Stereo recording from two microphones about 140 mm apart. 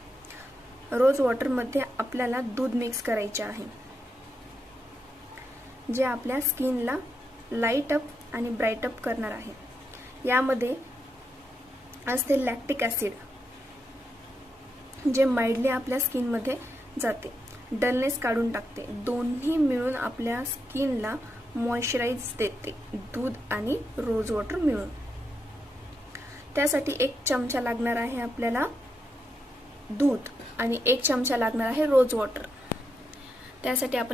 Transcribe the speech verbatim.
रोज वॉटरमध्ये आपल्याला दूध मिक्स करायचे आहे, जे आपल्या स्किनला लाईट अप आणि ब्राईट अप करणार आहे। यामध्ये असते लॅक्टिक ऍसिड, जे माइल्डली आपल्या स्किनमध्ये जाते, डलनेस काढून टाकते। दोन्ही मिळून आपल्या स्किनला मॉइश्चराइज देते, दूध आणि रोज वॉटर मिळून। त्यासाठी एक चमचा लागणार आहे आपल्याला दूध आणि एक चमचा लागणार आहे रोज वॉटर। त्यासाठी आपण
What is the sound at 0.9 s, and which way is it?
Speech, 15° right (ahead or behind).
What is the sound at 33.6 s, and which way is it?
A woman's voice, 10° right (ahead or behind).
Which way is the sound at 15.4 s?
15° right (ahead or behind).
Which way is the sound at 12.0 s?
15° right (ahead or behind).